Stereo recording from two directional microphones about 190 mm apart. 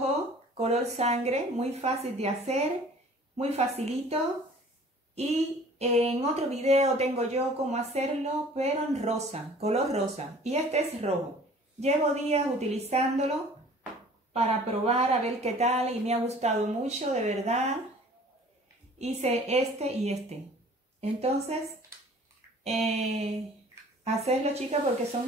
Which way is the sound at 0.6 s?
35° right (ahead or behind).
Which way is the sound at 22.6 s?
35° right (ahead or behind).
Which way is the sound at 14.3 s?
35° right (ahead or behind).